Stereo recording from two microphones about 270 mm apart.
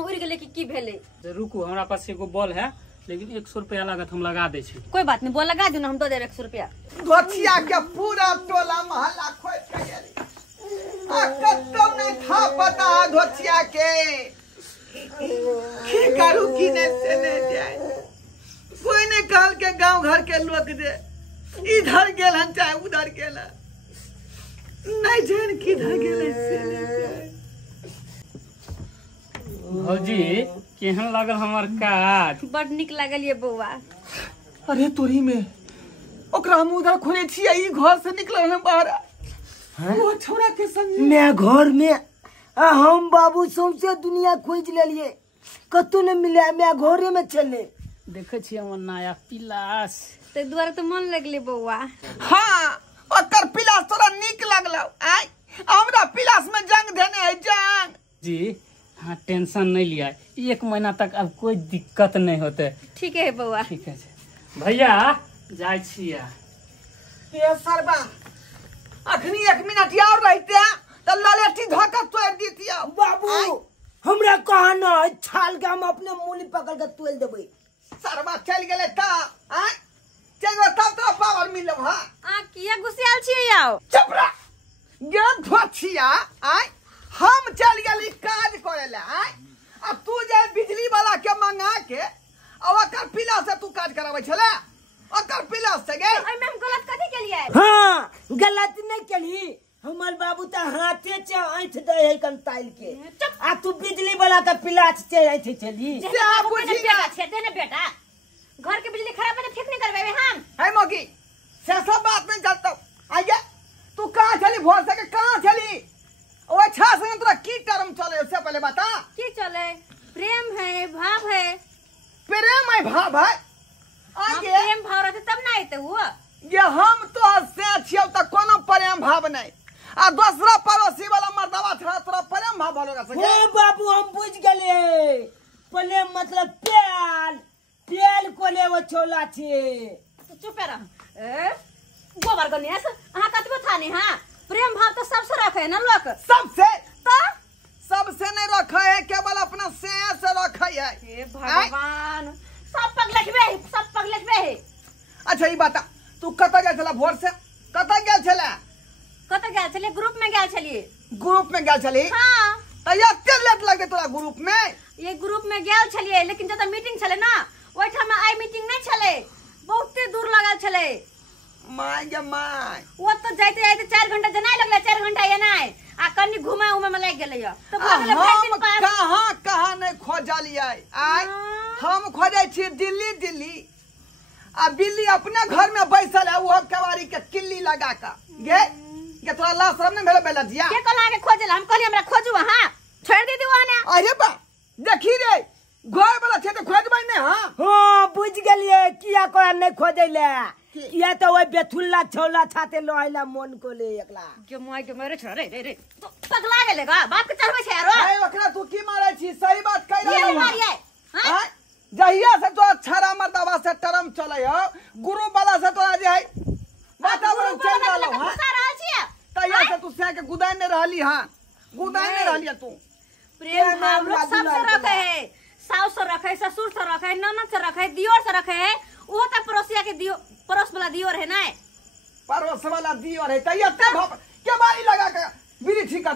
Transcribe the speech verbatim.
उड़ गेले कि की भेले? रुकू, हमरा पास एगो बॉल है लेकिन एक सौ रुपया लागत, हम लगा दे छी। कोई बात नहीं, बॉल लगा दो ना, हम दो दे एक सौ रुपया। गोचिया के पूरा टोला मोहल्ला खोज के गेली आ कत्तो नहीं था पता गोचिया के की करू की ने से ने जाए। कोई ने कहल के गांव घर के लोग दे इधर गेल हन चाहे उधर गेल नहीं जान किधर गेले से ने जाए। भौजी केहन लागल हमार काज? बड़ निक लागल ये बौआ। अरे तोरी में ओकरा हम उधर खोले छियै, ई घर से निकलल हम बाहर वो छोरा के संग मैं घर में आ हम बाबू सौसे दुनिया खोज लेलिए कतौ न मिले, मैं घरे में चले देखे छी हमर नया पिलास ते द्वारा तो मन लगले बौआ। हां ओकर पिलास तोरा निक लागलौ, आइ हमरा पिलास में जंग देने है जंग जी। हाँ टेंशन नहीं लिया, एक महीना तक अब कोई दिक्कत नहीं होते। ठीक है बउआ, ठीक है भैया जाय छिया। ये सरबा अखनी एक मिनट और रहते त ललेटी धोका तोड़ दीतिया। बाबू हमरा कहा न छाल के हम अपने मूली पकड़ के तोड़ देबै। सरबा चल गेले त आ चल तब तो पावर मिलम। हां आ किया गुसियाल छियै आओ चुप रह ज्ञान धोछिया। आइ हम चल गेली काज करेला आ तू जे बिजली वाला के मंगा के अब ओकर पिला से तू काज कराबै छले, ओकर पिला से गे ओइ में हम गलत कथि केलियै? हां गलत नहीं केली, हमर बाबू त हाथे से आंठ दे है कंताइल के आ तू बिजली वाला का पिलाच से आंठ चली क्या बुझी बेटा छेदे ने बेटा घर के बिजली खराब है ठीक नहीं करबे हम है मोगी से सब बात नहीं जानता। आइए तू कहां चली भोर से के कहां चली? ओ अच्छा से तोरा की टर्म चले उससे पहले बता। की चले? प्रेम है भाव है। प्रेम है भाव है आगे प्रेम भाव रहते तब ना आते हुआ ये हम तो से छियो त कोनो प्रेम भाव नहीं आ दूसरा पड़ोसी वाला मर्दवा था तोरा प्रेम भाव बोलेगा सके। हे बाबू हम बुझ गेले प्रेम मतलब प्यार प्यार कोले वो छोला छे। चुप रह ए गोबर गनेश अहा कतबो थाने। हां प्रेम भाव तो सबसे रखे है ना लोग, सबसे तो सबसे नहीं रखे है, केवल अपना से से रखे है। हे भगवान सब पगलटबे है, सब पगलटबे है। अच्छा ये बता तू कत गेल छला भोर से? कत गेल छला? कत गेल छले? ग्रुप में गेल छलिए। ग्रुप में गेल छली? हां त एते लेट लगे तोरा ग्रुप में? ये ग्रुप में गेल छलिए लेकिन जब मीटिंग छले ना ओठा में आई मीटिंग नहीं छले, बहुते दूर लगल छले। माय गे माय वो तो जाते जाते चार घंटा जनाय लगले, चार घंटा एनाय आ कनी घुमा उमे में लाग गेलै तो भगले हम कहां कहां नहीं खोजलियै। आइ हम खोजै छी दिल्ली दिल्ली आ बिल्ली अपने घर में बैसल है वो कवारी के किल्ली लगा का गे के तोरा लाश शर्म नहीं भेले बेला दिया के कहला के खोजला? हम कहली हमरा खोजू। हां छोड़ दे दी वहां। अरे बा देखी रे घर वाला छे तो खोजबै ने। हां हां बुझ गेलिए किया कोरा नहीं खोजैले किया तो वो बेथुल्ला छोला छाते लोइला मन को ले एकला के मोय के मारे छोरे रे रे तो पगला गेलेगा बात के चढ़बै छै यारो। ए ओकरा तू की मारै छी? सही बात कह रहा है। मारिए हां जहिया से तो छरा मर्दवा से टरम चलै हो गुरु वाला से तो आज है वातावरण चल रहल। हां रहल छी तैया से तू से के गुदाय ने रहली। हां गुदाय ने रहली तू। प्रेम भाव लोग सबसे रखे है, सास से रखे, ससुर से रखे, ननद से रखे, दियोर से रखे है। वो तो पड़ोसिया के दियो पड़ोस वाला दियोर है ना, पड़ोस वाला दियोर है तैया ते के बारी लगा के बिरी ठीक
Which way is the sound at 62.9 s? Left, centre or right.
Centre.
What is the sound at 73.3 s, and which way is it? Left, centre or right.
A woman's voice, centre.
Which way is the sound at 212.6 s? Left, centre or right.
Centre.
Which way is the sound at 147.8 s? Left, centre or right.
Centre.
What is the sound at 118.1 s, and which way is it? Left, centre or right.
A woman's voice, centre.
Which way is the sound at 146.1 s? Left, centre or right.
Centre.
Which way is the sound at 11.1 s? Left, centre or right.
Centre.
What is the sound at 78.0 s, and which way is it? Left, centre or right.
Speech, centre.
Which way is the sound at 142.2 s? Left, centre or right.
Centre.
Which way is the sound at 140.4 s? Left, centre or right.
Centre.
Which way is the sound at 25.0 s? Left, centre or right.
Centre.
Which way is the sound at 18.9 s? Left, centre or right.
Centre.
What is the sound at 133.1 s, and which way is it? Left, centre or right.
A man's voice, left.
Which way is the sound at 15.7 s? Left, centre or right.
Centre.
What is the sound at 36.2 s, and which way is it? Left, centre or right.
Speech, centre.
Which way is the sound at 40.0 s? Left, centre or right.
Right.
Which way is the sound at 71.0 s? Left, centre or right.
Centre.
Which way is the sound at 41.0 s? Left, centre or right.
Centre.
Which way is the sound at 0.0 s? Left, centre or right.
Centre.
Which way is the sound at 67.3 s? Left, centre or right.
Centre.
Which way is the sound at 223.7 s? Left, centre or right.
Centre.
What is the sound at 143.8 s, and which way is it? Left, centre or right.
Speech, centre.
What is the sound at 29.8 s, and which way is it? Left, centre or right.
Speech, centre.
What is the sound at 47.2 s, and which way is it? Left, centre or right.
A woman's voice, centre.